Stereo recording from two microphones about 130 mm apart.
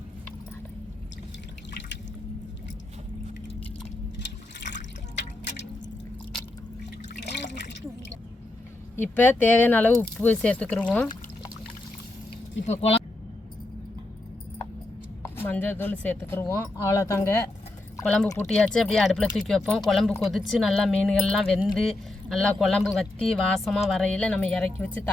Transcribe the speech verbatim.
இப்போ தேவையான அளவு உப்பு சேர்த்துக்கிடுவோம். இப்போ குழம்பு மஞ்சள் தூள் சேர்த்துக்கிடுவோம். அவ்வளோதாங்க, குழம்பு கூட்டியாச்சு. அப்படியே அடுப்பில் தூக்கி வைப்போம். குழம்பு கொதித்து நல்லா மீன்கள்லாம் வெந்து நல்லா குழம்பு வற்றி வாசமாக வரையில் நம்ம இறக்கி வச்சு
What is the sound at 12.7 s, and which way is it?
A woman's voice, 55° left (ahead or behind).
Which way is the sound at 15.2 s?
15° left (ahead or behind).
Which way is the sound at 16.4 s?
25° left (ahead or behind).